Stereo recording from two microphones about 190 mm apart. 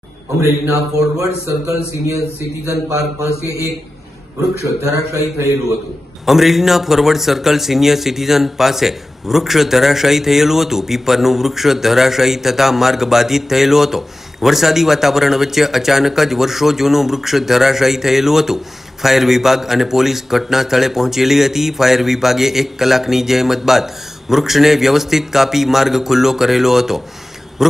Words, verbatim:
અમરેલીના forward circle senior citizen park પાસે એક વૃક્ષ ધરાશાયી થયેલું હતું. અમરેલીના ફોરવર્ડ સર્કલ સિનિયર સિટીઝન પાસે વૃક્ષ ધરાશાયી થયેલું હતું. પીપરનું વૃક્ષ ધરાશાયી થતાં માર્ગ બાધિત થયેલો હતો. વરસાદી વાતાવરણ વચ્ચે અચાનક જ વર્ષો જૂનું વૃક્ષ ધરાશાયી થયેલું હતું. ફાયર વિભાગ અને પોલીસ ઘટના સ્થળે પહોંચેલી હતી. ફાયર વિભાગે એક કલાકની જહેમત બાદ વૃક્ષને વ્યવસ્થિત કાપી માર્ગ ખુલ્લો કરેલો હતો.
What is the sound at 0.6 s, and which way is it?
Speech, 15° right (ahead or behind).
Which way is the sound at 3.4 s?
15° left (ahead or behind).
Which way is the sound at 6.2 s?
Centre (ahead or behind).